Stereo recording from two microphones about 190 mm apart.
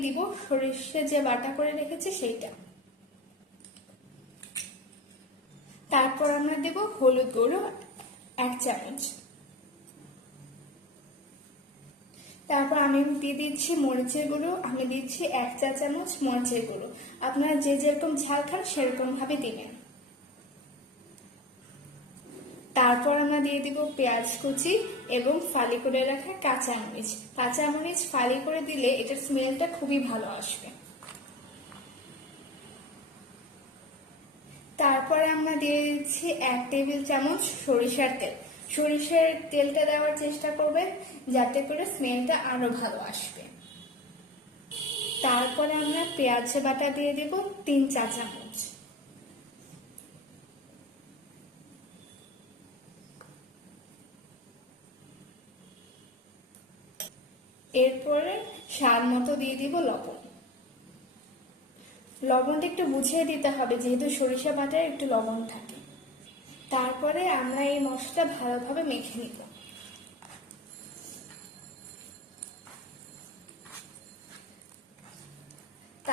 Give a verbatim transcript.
দিব সরিষা যে বাটা করে রেখেছি সেইটা। তারপর আমরা দেব হলুদ গুঁড়ো এক চামচ। তারপর আমি দিয়ে দিচ্ছি মরিচের গুঁড়ো, আমি দিচ্ছি এক চা চামচ মরিচের গুঁড়ো। আপনারা যে যেরকম ঝাল খান সেরকম ভাবে দিবেন। তারপর আমরা দিয়ে দিব পেঁয়াজ কুচি এবং ফালি করে রাখা কাঁচামরিচ। কাঁচামরিচ ফালি করে দিলে এটার স্মেলটা খুবই ভালো আসবে। তারপরে আমরা দিয়ে দিচ্ছি এক টেবিল চামচ সরিষার তেল। সরিষার তেলটা দেওয়ার চেষ্টা করবেন যাতে করে স্মেলটা আরো ভালো আসবে। তারপরে আমরা পেঁয়াজ বাটা দিয়ে দেব তিন চা চামচ। এরপরে স্বাদ মতো দিয়ে দিব লবণ। লবণটা একটু বুঝিয়ে দিতে হবে যেহেতু সরিষা বাটায় একটু লবণ থাকে। তারপরে আমরা এই মশলা ভালোভাবে মেখে নিব।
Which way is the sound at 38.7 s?
45° left (ahead or behind).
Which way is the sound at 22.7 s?
35° left (ahead or behind).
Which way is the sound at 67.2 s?
35° left (ahead or behind).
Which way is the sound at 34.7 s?
40° left (ahead or behind).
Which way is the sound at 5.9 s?
35° left (ahead or behind).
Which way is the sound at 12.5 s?
35° left (ahead or behind).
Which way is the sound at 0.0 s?
35° left (ahead or behind).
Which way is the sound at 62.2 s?
40° left (ahead or behind).